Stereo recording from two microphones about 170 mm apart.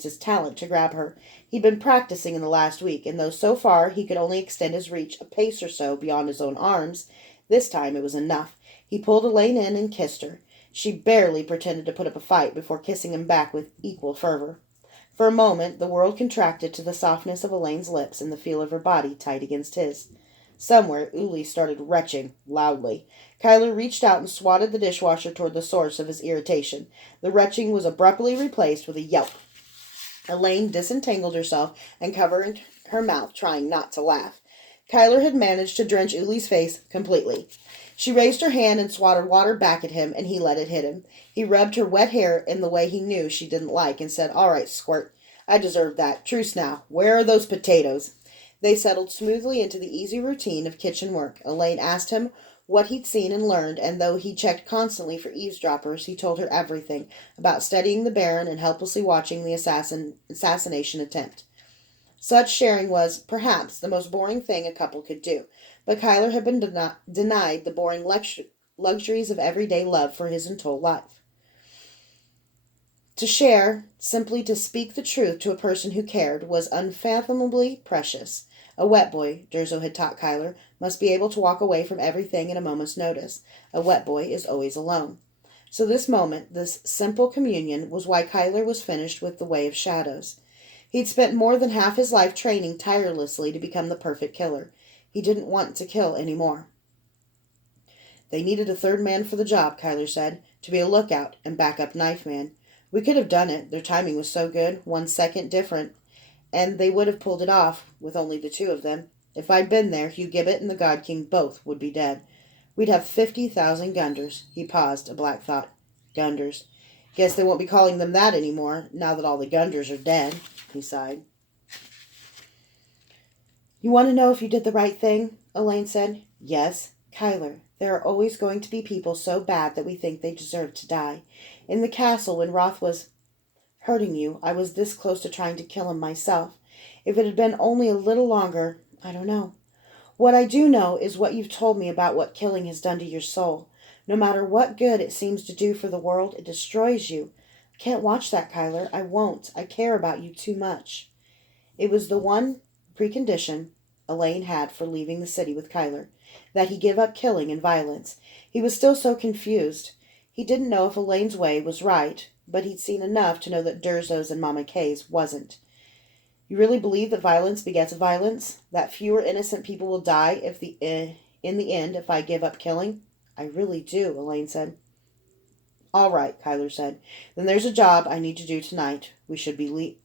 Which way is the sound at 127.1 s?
45° left (ahead or behind).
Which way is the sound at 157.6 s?
50° left (ahead or behind).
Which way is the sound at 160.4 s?
45° left (ahead or behind).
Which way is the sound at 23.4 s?
45° left (ahead or behind).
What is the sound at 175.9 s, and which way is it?
Speech, 50° left (ahead or behind).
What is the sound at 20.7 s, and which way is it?
A woman's voice, 45° left (ahead or behind).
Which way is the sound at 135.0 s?
45° left (ahead or behind).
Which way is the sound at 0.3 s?
45° left (ahead or behind).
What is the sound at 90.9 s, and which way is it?
Speech, 50° left (ahead or behind).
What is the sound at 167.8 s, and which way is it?
Speech, 45° left (ahead or behind).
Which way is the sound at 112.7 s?
50° left (ahead or behind).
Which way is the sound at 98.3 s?
50° left (ahead or behind).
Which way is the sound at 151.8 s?
50° left (ahead or behind).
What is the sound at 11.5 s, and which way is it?
A woman's voice, 50° left (ahead or behind).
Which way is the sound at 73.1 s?
50° left (ahead or behind).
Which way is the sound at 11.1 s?
30° left (ahead or behind).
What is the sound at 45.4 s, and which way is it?
Speech, 50° left (ahead or behind).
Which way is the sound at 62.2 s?
50° left (ahead or behind).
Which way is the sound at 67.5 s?
50° left (ahead or behind).